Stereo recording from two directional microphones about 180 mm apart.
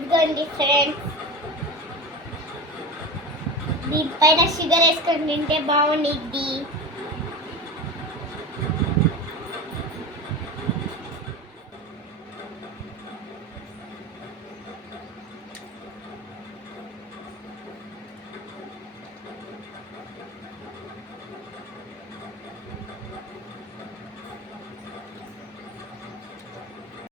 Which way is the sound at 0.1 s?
25° right (ahead or behind).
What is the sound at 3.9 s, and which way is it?
A child's voice, 20° right (ahead or behind).